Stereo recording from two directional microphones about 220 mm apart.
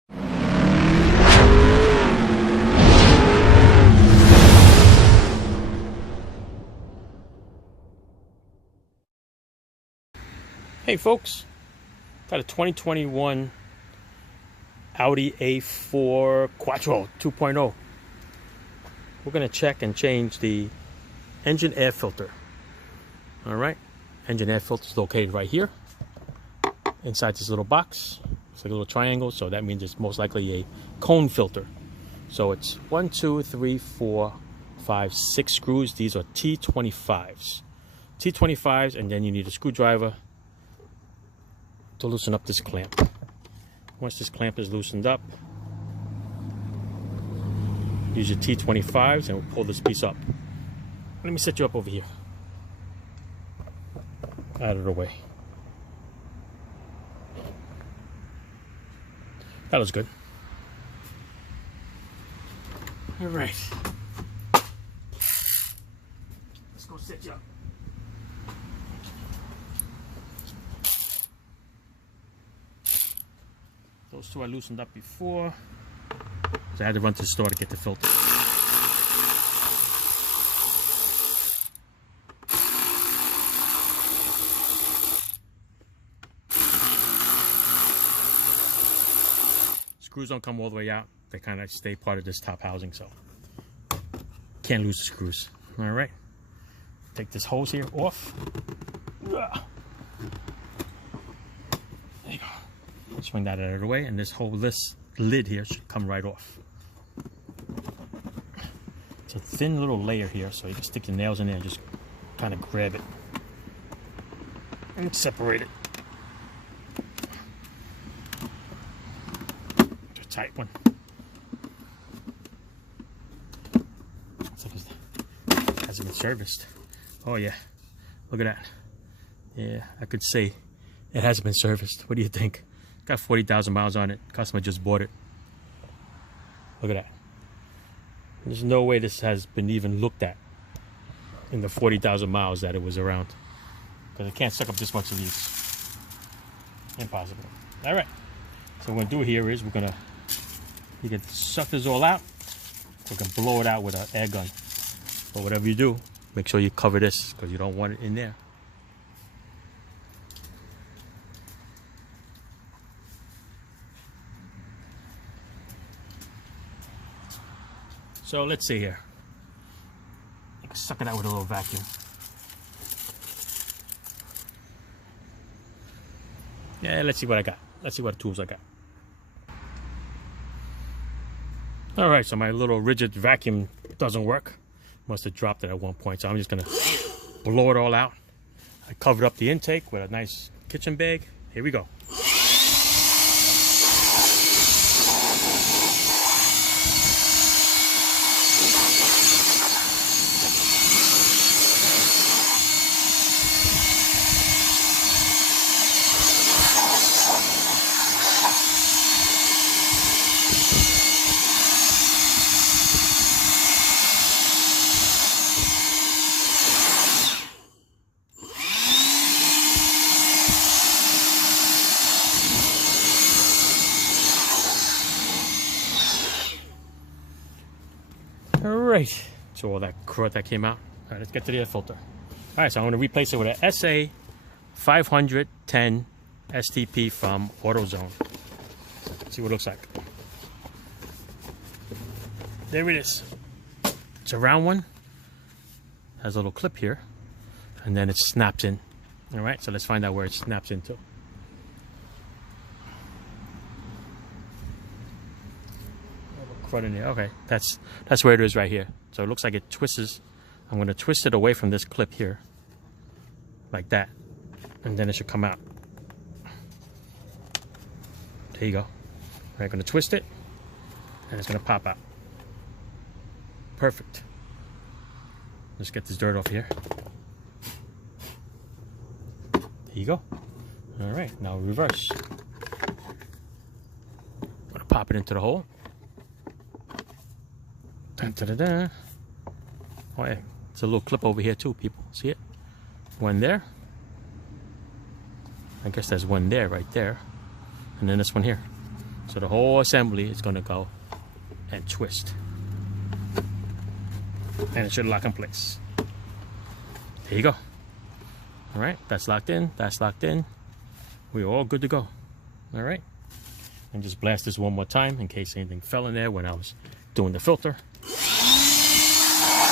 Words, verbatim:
Hey folks, got a twenty twenty-one Audi A four Quattro two point oh. We're going to check and change the engine air filter. Alright, engine air filter is located right here inside this little box. It's like a little triangle, so that means it's most likely a cone filter. So it's one, two, three, four, five, six screws. These are T twenty-fives. T twenty-fives, and then you need a screwdriver to loosen up this clamp. Once this clamp is loosened up, use your T twenty-fives and we'll pull this piece up. Let me set you up over here. Out of the way. That was good. All right. Let's go set you up. Those two I loosened up before, so I had to run to the store to get the filter. Screws don't come all the way out. They kind of stay part of this top housing, so can't lose the screws. All right. Take this hose here off. There you go. Swing that out of the way, and this whole this lid here should come right off. It's a thin little layer here, so you can stick your nails in there and just kind of grab it and separate it. It's a tight one. It's like it hasn't been serviced. Oh yeah, look at that. Yeah, I could say it hasn't been serviced. What do you think? Got forty thousand miles on it. Customer just bought it. Look at that. There's no way this has been even looked at in the forty thousand miles that it was around. Because I can't suck up this much of these. Impossible. All right. So what we're going to do here is we're going to, you can suck this all out. We can blow it out with an air gun. But whatever you do, make sure you cover this because you don't want it in there. So let's see here. You can suck it out with a little vacuum. Yeah, let's see what I got. Let's see what tools I got. All right, so my little rigid vacuum doesn't work. Must have dropped it at one point, so I'm just gonna blow it all out. I covered up the intake with a nice kitchen bag. Here we go. Alright, so all that crud that came out. Alright, let's get to the air filter. Alright, so I'm going to replace it with an S A five ten S T P from AutoZone. Let's see what it looks like. There it is. It's a round one. Has a little clip here. And then it snaps in. Alright, so let's find out where it snaps into. Crud in there. Okay, that's that's where it is right here. So it looks like it twists. I'm going to twist it away from this clip here, like that, and then it should come out. There you go. I'm going to twist it, and it's going to pop out. Perfect. Let's get this dirt off here. There you go. All right, now reverse. I'm going to pop it into the hole. Da, da, da, da. Oh yeah, it's a little clip over here too, people. See it? One there. I guess there's one there, right there. And then this one here. So the whole assembly is going to go and twist. And it should lock in place. There you go. Alright, that's locked in. That's locked in. We're all good to go. Alright. And just blast this one more time in case anything fell in there when I was doing the filter.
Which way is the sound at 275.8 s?
50° right (ahead or behind).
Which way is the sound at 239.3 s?
45° right (ahead or behind).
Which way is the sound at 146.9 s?
35° right (ahead or behind).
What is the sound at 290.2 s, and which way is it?
Speech, 50° right (ahead or behind).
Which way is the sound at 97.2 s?
35° right (ahead or behind).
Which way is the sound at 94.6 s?
40° right (ahead or behind).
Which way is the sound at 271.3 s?
45° right (ahead or behind).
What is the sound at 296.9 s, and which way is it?
Speech, 50° right (ahead or behind).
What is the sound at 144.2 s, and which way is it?
Speech, 30° right (ahead or behind).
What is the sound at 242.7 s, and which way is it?
Speech, 50° right (ahead or behind).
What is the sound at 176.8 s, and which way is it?
Speech, 45° right (ahead or behind).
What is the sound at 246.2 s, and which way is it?
Speech, 50° right (ahead or behind).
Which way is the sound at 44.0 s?
35° right (ahead or behind).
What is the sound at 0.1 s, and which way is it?
Vehicle, centre (ahead or behind).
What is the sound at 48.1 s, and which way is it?
Speech, 35° right (ahead or behind).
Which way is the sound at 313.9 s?
35° right (ahead or behind).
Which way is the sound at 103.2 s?
35° right (ahead or behind).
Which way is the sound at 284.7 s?
50° right (ahead or behind).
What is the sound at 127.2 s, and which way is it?
Speech, 45° right (ahead or behind).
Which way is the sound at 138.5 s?
35° right (ahead or behind).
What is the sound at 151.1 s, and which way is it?
Speech, 30° right (ahead or behind).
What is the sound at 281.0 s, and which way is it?
Speech, 35° right (ahead or behind).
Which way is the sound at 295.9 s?
50° right (ahead or behind).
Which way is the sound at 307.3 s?
50° right (ahead or behind).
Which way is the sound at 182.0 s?
35° right (ahead or behind).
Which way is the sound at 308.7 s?
50° right (ahead or behind).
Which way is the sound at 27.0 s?
20° right (ahead or behind).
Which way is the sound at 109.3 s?
35° right (ahead or behind).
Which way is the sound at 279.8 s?
35° right (ahead or behind).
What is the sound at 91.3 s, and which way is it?
Speech, 50° right (ahead or behind).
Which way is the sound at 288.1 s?
50° right (ahead or behind).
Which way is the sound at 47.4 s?
30° left (ahead or behind).